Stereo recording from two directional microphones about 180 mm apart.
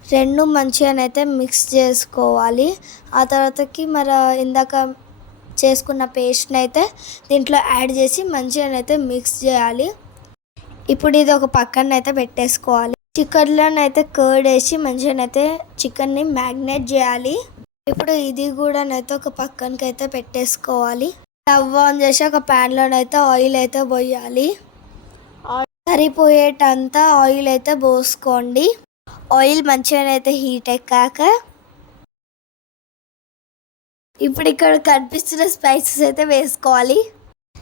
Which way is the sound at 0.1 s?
45° left (ahead or behind).